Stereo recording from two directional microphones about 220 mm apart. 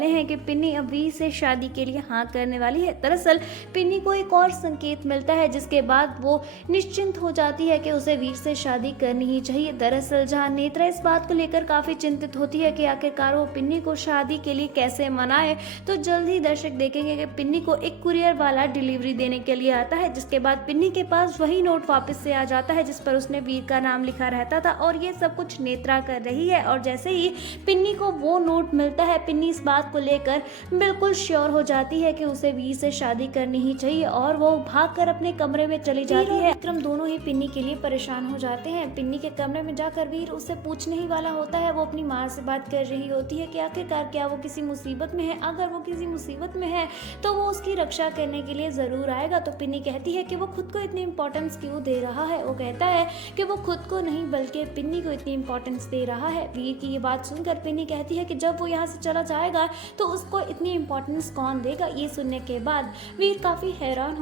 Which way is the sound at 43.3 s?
30° right (ahead or behind).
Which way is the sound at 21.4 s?
35° right (ahead or behind).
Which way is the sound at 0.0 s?
35° right (ahead or behind).